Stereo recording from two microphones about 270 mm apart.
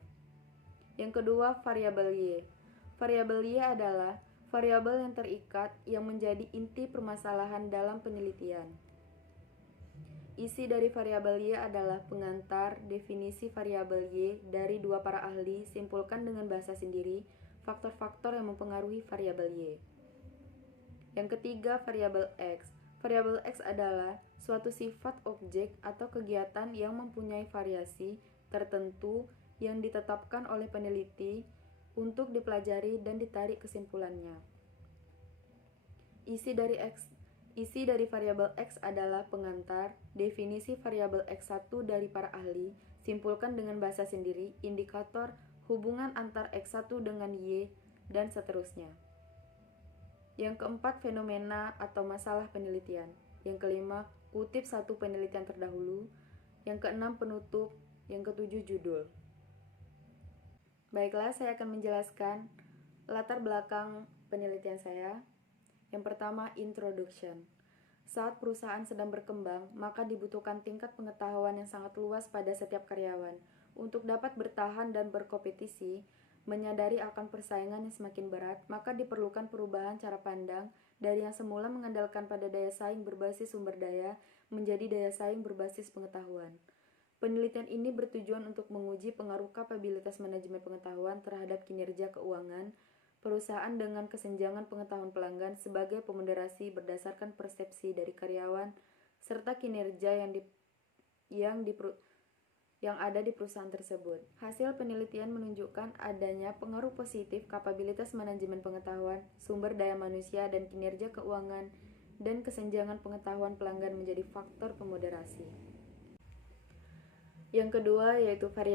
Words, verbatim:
Yang kedua, variabel Y. Variabel Y adalah variabel yang terikat yang menjadi inti permasalahan dalam penelitian. Isi dari variabel Y adalah pengantar definisi variabel Y dari dua para ahli, simpulkan dengan bahasa sendiri faktor-faktor yang mempengaruhi variabel Y. Yang ketiga, variabel X. Variabel X adalah suatu sifat objek atau kegiatan yang mempunyai variasi tertentu yang ditetapkan oleh peneliti untuk dipelajari dan ditarik kesimpulannya. Isi dari X, isi dari variabel X adalah pengantar definisi variabel X satu dari para ahli, simpulkan dengan bahasa sendiri indikator hubungan antar X satu dengan Y, dan seterusnya. Yang keempat, fenomena atau masalah penelitian. Yang kelima, kutip satu penelitian terdahulu. Yang keenam, penutup. Yang ketujuh, judul. Baiklah, saya akan menjelaskan latar belakang penelitian saya. Yang pertama, introduction. Saat perusahaan sedang berkembang, maka dibutuhkan tingkat pengetahuan yang sangat luas pada setiap karyawan. Untuk dapat bertahan dan berkompetisi, menyadari akan persaingan yang semakin berat, maka diperlukan perubahan cara pandang dari yang semula mengandalkan pada daya saing berbasis sumber daya menjadi daya saing berbasis pengetahuan. Penelitian ini bertujuan untuk menguji pengaruh kapabilitas manajemen pengetahuan terhadap kinerja keuangan perusahaan dengan kesenjangan pengetahuan pelanggan sebagai pemoderasi berdasarkan persepsi dari karyawan serta kinerja yang di, yang, di, yang ada di perusahaan tersebut. Hasil penelitian menunjukkan adanya pengaruh positif kapabilitas manajemen pengetahuan, sumber daya manusia, dan kinerja keuangan, dan kesenjangan pengetahuan pelanggan menjadi faktor pemoderasi. Yang kedua yaitu variabel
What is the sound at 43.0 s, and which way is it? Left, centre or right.
Speech, right.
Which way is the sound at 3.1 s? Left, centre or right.
Right.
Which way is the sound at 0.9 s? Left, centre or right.
Right.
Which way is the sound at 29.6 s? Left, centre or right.
Right.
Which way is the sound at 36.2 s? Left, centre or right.
Right.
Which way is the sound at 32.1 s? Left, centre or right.
Right.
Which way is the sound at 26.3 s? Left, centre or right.
Right.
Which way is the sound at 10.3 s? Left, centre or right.
Right.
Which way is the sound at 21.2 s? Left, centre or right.
Right.